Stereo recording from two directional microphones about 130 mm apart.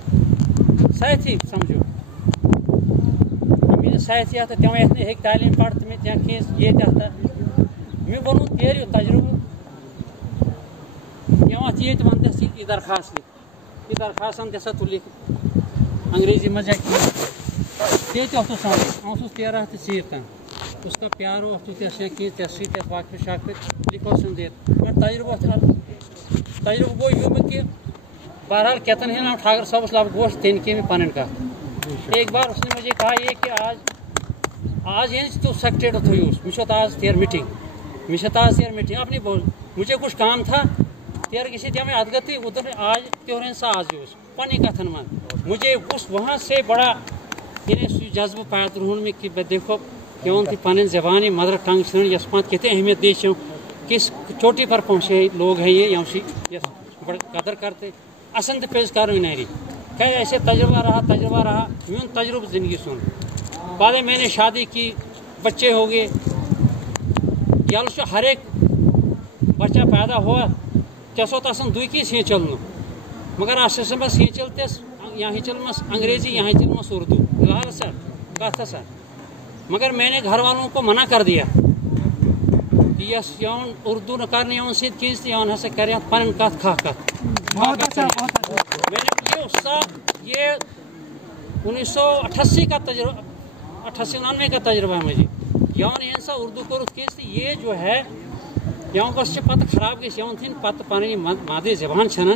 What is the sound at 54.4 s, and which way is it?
Speech, 65° right (ahead or behind).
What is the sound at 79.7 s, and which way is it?
Speech, 85° right.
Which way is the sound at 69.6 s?
70° right (ahead or behind).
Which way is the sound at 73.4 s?
70° right (ahead or behind).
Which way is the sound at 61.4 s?
75° right (ahead or behind).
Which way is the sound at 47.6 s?
85° right.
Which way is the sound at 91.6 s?
85° right.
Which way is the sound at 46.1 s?
75° right (ahead or behind).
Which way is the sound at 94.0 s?
90° right.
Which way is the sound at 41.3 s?
90° right.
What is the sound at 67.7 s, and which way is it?
Speech, 90° right.